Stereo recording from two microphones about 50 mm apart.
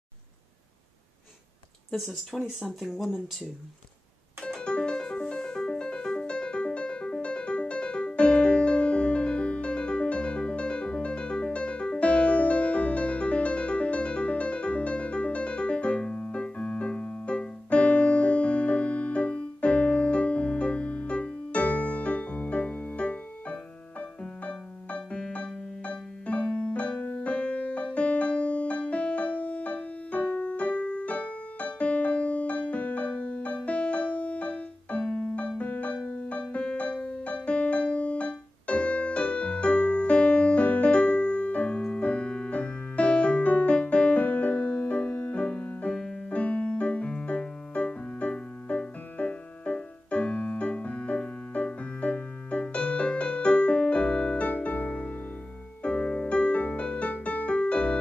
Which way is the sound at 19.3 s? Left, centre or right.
Left.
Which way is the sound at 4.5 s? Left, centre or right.
Centre.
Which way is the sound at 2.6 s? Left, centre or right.
Centre.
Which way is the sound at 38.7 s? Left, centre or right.
Left.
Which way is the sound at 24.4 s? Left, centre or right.
Left.